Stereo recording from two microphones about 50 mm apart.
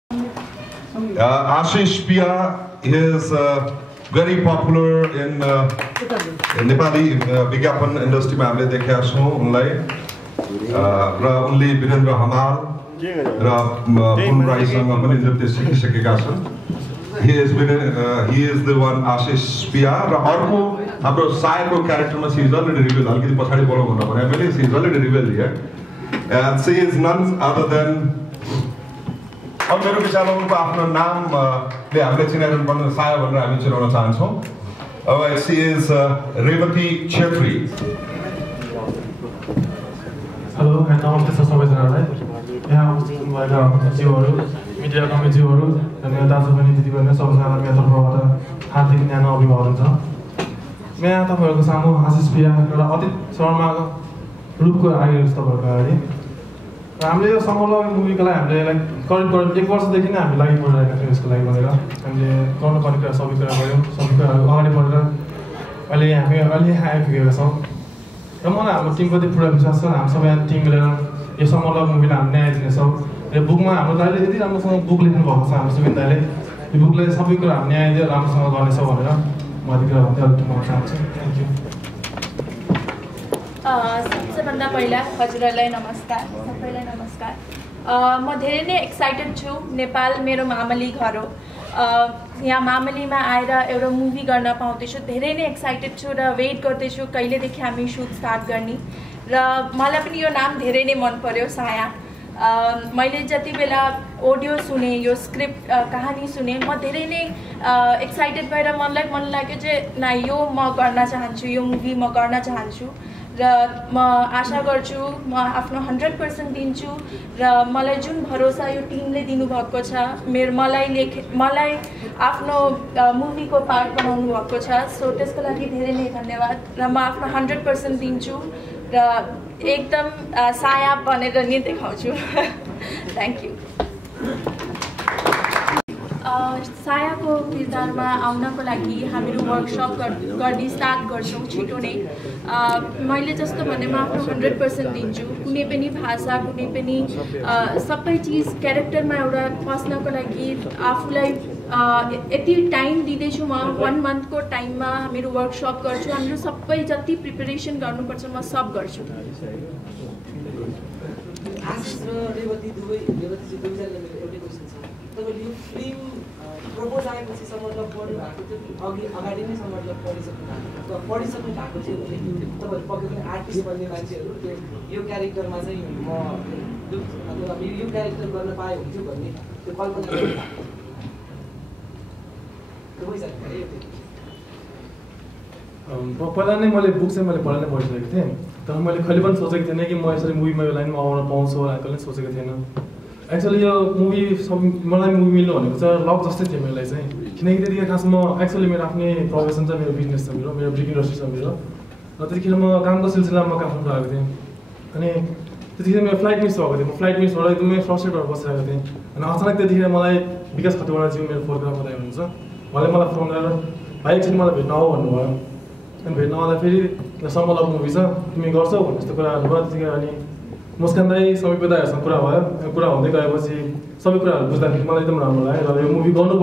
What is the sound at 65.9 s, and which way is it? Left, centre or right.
Speech, centre.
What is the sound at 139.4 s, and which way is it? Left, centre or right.
A woman's voice, centre.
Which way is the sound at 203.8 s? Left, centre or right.
Centre.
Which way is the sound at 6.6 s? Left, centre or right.
Centre.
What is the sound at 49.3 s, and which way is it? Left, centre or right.
Speech, centre.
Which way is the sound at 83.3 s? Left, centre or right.
Centre.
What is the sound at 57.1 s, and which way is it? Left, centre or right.
Speech, centre.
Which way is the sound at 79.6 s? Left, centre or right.
Centre.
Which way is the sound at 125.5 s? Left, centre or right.
Centre.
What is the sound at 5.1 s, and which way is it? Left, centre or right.
Mantra, centre.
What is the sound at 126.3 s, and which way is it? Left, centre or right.
A woman's voice, centre.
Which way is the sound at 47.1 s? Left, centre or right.
Centre.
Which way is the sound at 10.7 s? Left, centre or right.
Centre.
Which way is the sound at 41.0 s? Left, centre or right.
Centre.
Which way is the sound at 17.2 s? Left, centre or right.
Centre.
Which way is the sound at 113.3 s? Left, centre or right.
Centre.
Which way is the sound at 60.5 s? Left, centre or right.
Centre.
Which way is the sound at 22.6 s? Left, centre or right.
Centre.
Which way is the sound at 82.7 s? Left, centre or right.
Left.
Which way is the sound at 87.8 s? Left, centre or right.
Centre.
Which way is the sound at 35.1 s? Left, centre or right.
Left.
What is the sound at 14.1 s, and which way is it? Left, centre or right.
Speech, left.